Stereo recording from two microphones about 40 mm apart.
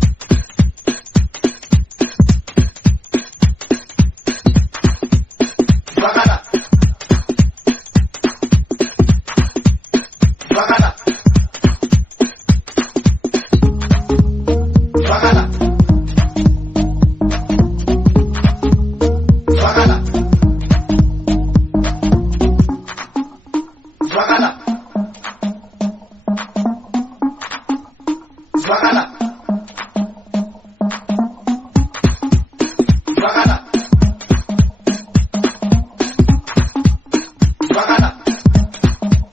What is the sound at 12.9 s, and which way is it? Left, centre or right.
Music, left.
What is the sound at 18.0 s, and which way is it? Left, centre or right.
Music, left.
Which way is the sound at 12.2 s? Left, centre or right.
Left.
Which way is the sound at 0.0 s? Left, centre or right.
Left.